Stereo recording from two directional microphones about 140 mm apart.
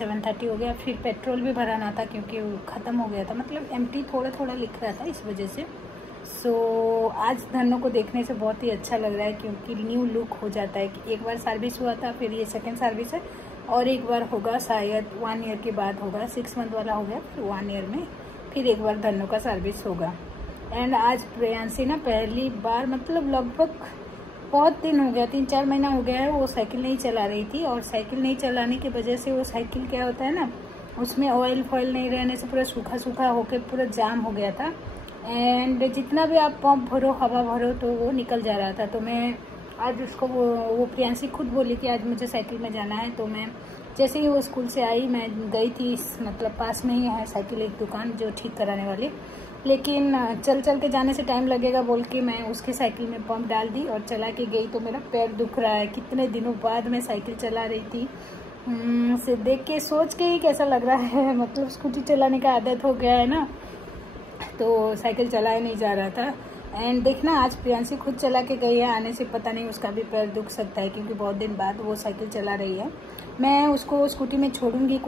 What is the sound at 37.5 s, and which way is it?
A woman's voice, 15° right (ahead or behind).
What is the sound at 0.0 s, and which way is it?
A woman's voice, 10° right (ahead or behind).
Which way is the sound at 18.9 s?
15° right (ahead or behind).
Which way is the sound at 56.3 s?
15° right (ahead or behind).